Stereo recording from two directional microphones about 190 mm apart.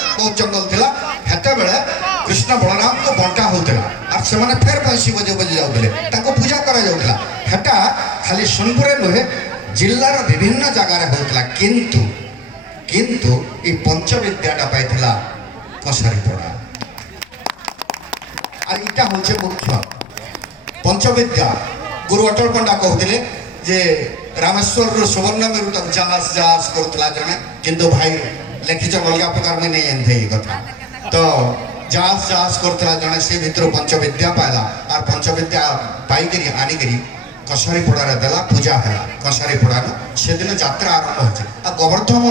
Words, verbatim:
खूब जंगल थिला हेते बेले कृष्ण बलराम को बंटा होतला और से माने फेर बंसी बजे बजे जाउतले ताको पूजा करा जाउतला हेटा खाली सोनपुरे नहे जिल्लार विभिन्न जगार होतला किंतु किंतु ई पंचविद्याटा पाइथिला कसारीपड़ा और इटा होचे मुख्य पंचविद्या गुरु अटल पंडा कहते जे रामेश्वर सुवर्ण मेरु तक जहाज जहाज करतला जने किंतु भाई लिखिच अलग प्रकार में नहीं जानते ये कथा तो जहाज जहाज करतला जने से भीतर पंचविद्या पाइला और पंचविद्या पाई करी आनी करी कसारीपड़ा रे देला पूजा है कसारीपड़ा से दिन यात्रा आरंभ होचे आ गोवर्धन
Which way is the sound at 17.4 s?
Centre (ahead or behind).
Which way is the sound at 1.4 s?
40° right (ahead or behind).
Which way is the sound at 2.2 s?
40° right (ahead or behind).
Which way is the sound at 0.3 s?
40° right (ahead or behind).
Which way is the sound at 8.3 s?
45° right (ahead or behind).